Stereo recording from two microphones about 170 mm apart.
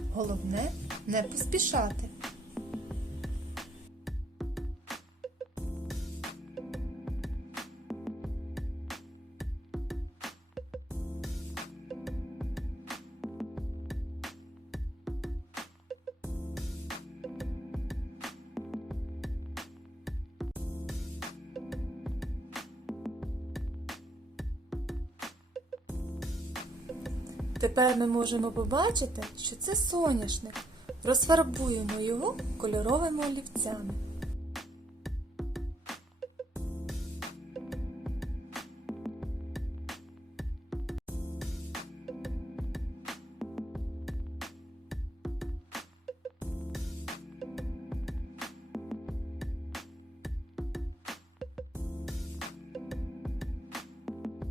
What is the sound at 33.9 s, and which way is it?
Music, centre (ahead or behind).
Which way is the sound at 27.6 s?
20° right (ahead or behind).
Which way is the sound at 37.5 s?
Centre (ahead or behind).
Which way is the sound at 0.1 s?
50° right (ahead or behind).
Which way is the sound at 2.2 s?
Centre (ahead or behind).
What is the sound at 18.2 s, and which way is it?
Music, centre (ahead or behind).